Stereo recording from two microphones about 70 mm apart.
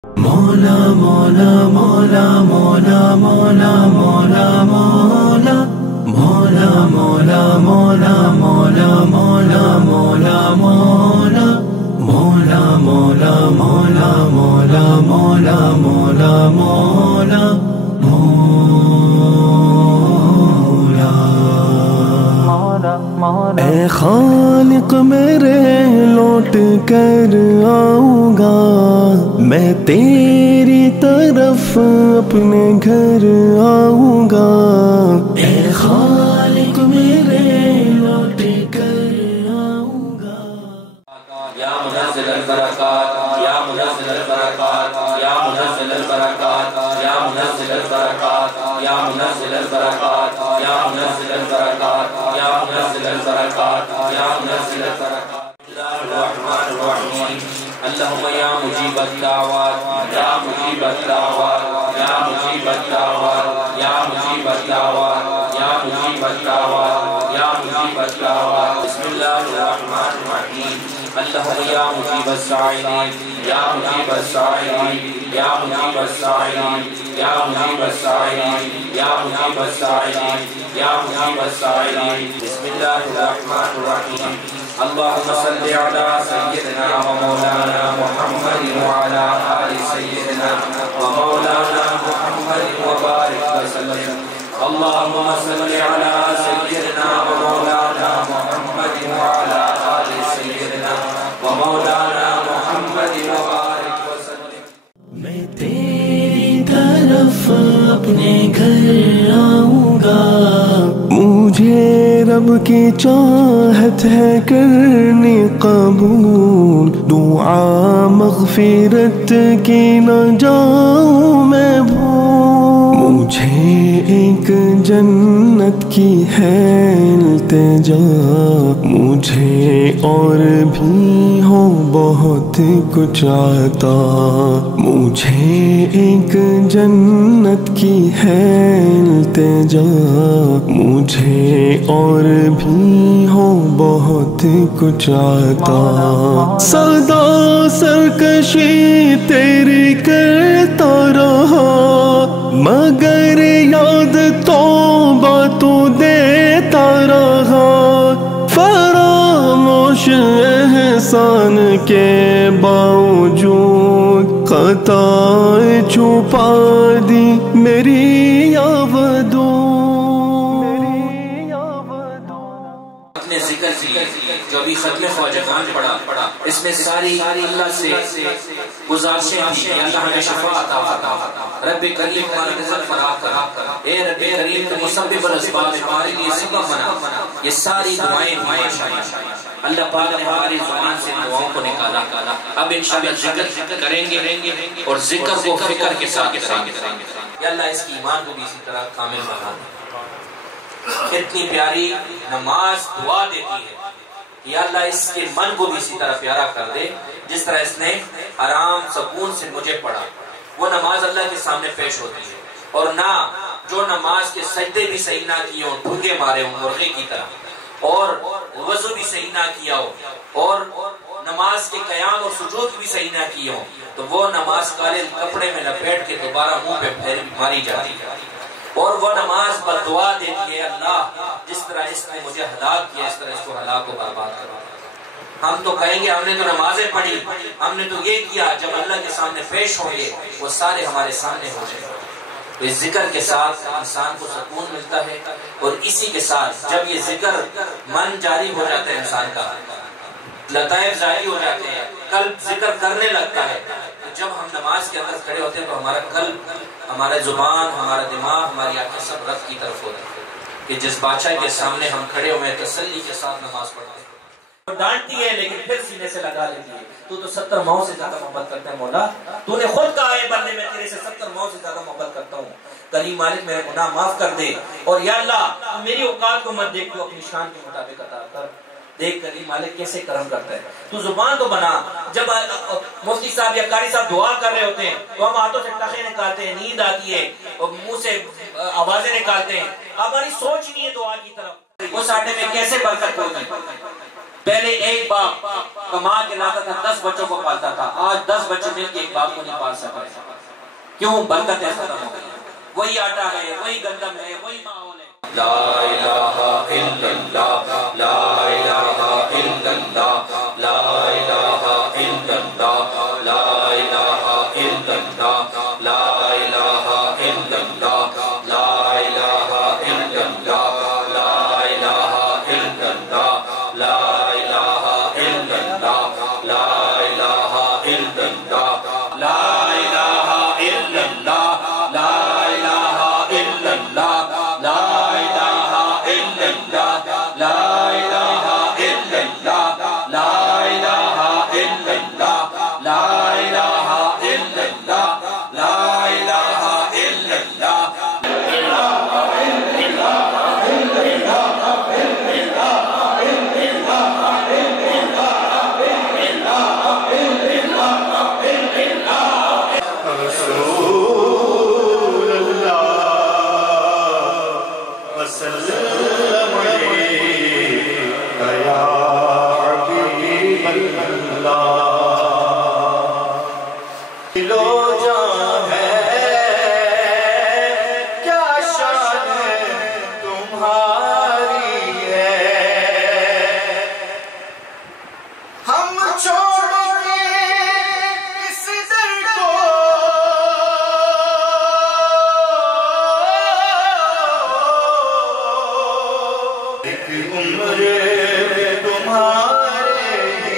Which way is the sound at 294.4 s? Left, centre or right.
Centre.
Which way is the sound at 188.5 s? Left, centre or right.
Right.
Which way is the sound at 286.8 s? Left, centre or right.
Centre.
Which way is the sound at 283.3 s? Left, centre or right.
Right.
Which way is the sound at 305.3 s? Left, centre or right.
Right.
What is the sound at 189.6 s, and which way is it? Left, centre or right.
A man's voice, right.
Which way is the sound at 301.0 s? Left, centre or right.
Centre.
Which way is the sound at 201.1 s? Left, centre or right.
Right.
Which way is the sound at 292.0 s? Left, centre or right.
Centre.